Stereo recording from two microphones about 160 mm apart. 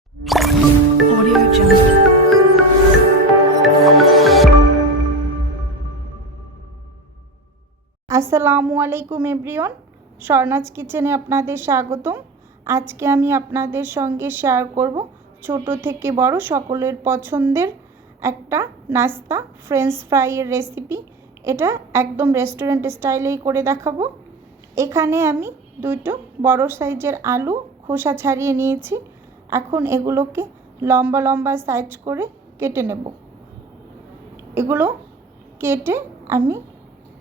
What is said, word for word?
Audio Jungle. আসসালামু আলাইকুম everyone, স্বর্ণাজ কিচেনে আপনাদের স্বাগতম। আজকে আমি আপনাদের সঙ্গে শেয়ার করব ছোট থেকে বড় সকলের পছন্দের একটা নাস্তা ফ্রেঞ্চ ফ্রাইয়ের রেসিপি। এটা একদম রেস্টুরেন্ট স্টাইলেই করে দেখাবো। এখানে আমি দুটো বড় সাইজের আলু খোসা ছাড়িয়ে নিয়েছি। এখন এগুলোকে লম্বা লম্বা সাইজ করে কেটে নেব। এগুলো কেটে আমি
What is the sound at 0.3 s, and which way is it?
Music, centre (ahead or behind).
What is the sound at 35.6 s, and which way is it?
A woman's voice, 15° right (ahead or behind).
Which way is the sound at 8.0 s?
20° right (ahead or behind).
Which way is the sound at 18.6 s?
15° right (ahead or behind).